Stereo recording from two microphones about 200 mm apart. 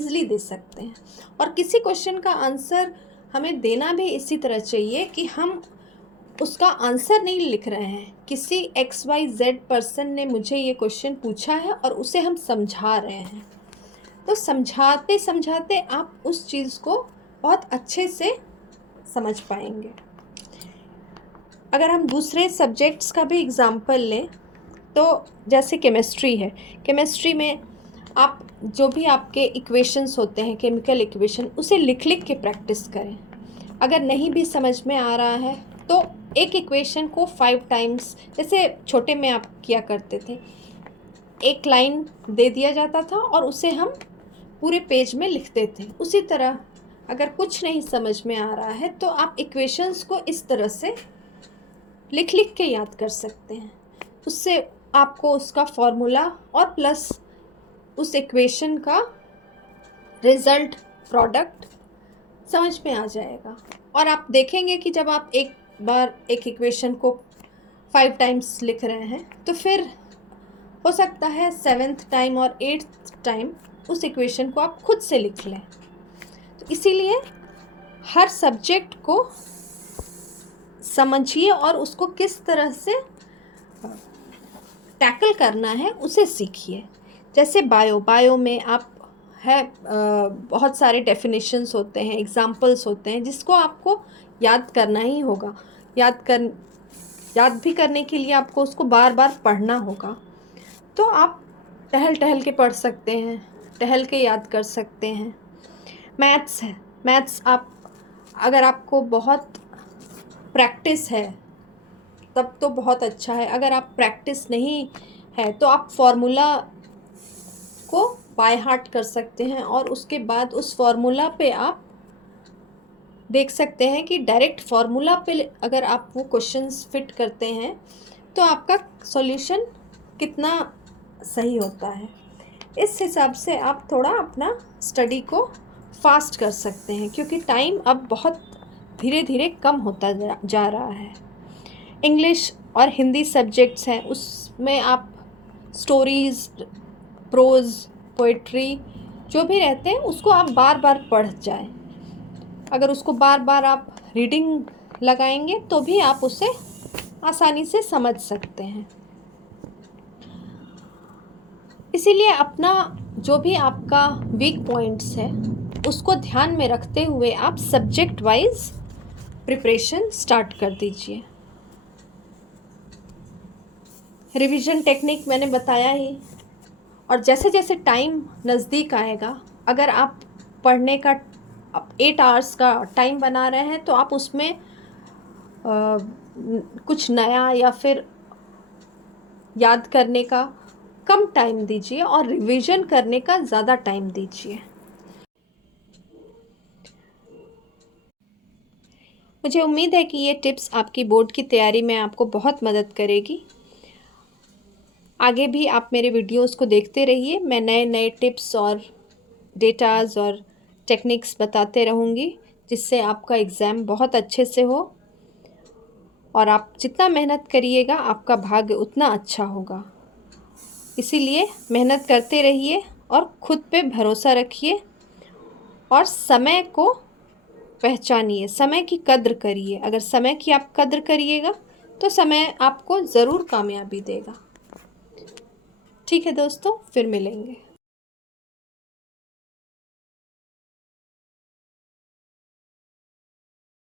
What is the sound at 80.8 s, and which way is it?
A woman's voice, 30° left (ahead or behind).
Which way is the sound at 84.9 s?
45° left (ahead or behind).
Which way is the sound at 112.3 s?
25° left (ahead or behind).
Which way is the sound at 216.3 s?
30° left (ahead or behind).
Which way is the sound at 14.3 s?
35° left (ahead or behind).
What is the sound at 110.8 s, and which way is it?
Speech, 30° left (ahead or behind).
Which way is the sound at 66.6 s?
35° left (ahead or behind).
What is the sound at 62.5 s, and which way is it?
A woman's voice, 35° left (ahead or behind).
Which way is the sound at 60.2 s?
35° left (ahead or behind).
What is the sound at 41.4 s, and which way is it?
A woman's voice, 35° left (ahead or behind).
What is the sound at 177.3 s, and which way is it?
A woman's voice, 30° left (ahead or behind).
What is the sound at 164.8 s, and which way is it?
A woman's voice, 50° left (ahead or behind).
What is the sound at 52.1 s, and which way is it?
A woman's voice, 35° left (ahead or behind).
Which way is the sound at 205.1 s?
30° left (ahead or behind).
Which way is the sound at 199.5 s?
30° left (ahead or behind).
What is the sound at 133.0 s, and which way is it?
A woman's voice, 35° left (ahead or behind).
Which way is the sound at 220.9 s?
30° left (ahead or behind).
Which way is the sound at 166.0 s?
25° left (ahead or behind).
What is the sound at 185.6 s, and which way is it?
A woman's voice, 30° left (ahead or behind).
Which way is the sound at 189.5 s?
30° left (ahead or behind).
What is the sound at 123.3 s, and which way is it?
Speech, 35° left (ahead or behind).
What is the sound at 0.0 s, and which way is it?
A woman's voice, 30° left (ahead or behind).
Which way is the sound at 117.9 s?
30° left (ahead or behind).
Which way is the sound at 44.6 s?
35° left (ahead or behind).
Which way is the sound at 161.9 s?
30° left (ahead or behind).